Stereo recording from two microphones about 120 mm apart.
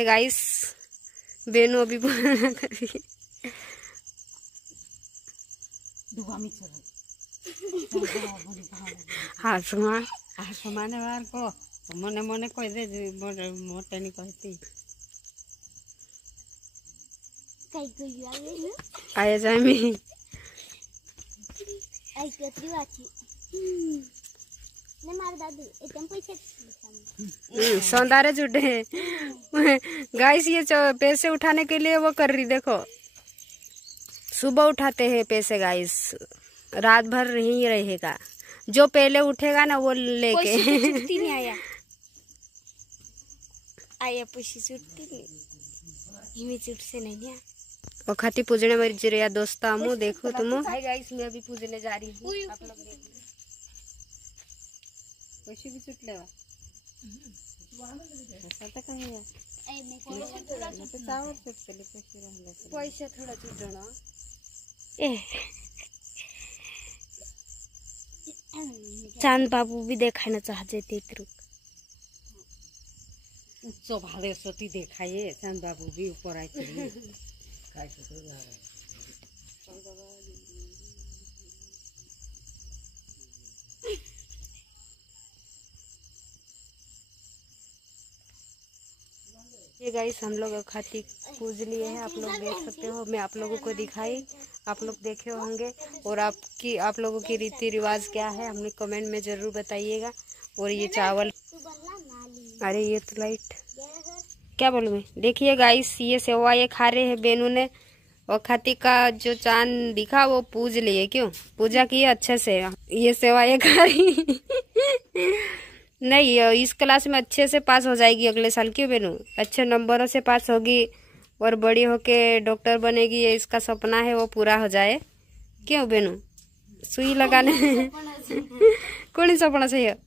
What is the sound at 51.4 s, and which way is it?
Speech, 10° right (ahead or behind).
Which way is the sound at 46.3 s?
90° left.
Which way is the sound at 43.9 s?
90° left.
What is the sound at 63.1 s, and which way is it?
Speech, centre (ahead or behind).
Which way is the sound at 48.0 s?
5° left (ahead or behind).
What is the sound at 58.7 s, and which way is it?
Speech, 40° left (ahead or behind).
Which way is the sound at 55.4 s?
30° left (ahead or behind).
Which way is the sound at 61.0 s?
50° left (ahead or behind).